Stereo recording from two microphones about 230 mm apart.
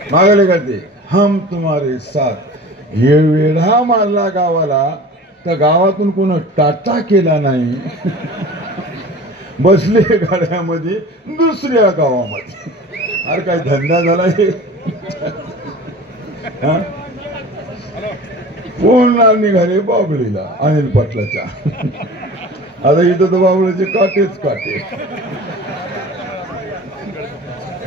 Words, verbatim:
मागले करते हम तुम्हारे साथ. हे वेढा मारला गावाला तर गावातून कोण टाटा केला नाही. बसले गाड्यामध्ये दुसऱ्या गावामध्ये. अरे काय धंदा झाला हे. पुन्हा निघाले बाबळीला अनिल पाटलाच्या. आता इथं तर बाबळीचे काटेच काटे.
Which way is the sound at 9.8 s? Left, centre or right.
Left.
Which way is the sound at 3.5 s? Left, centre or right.
Left.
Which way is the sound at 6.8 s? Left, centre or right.
Left.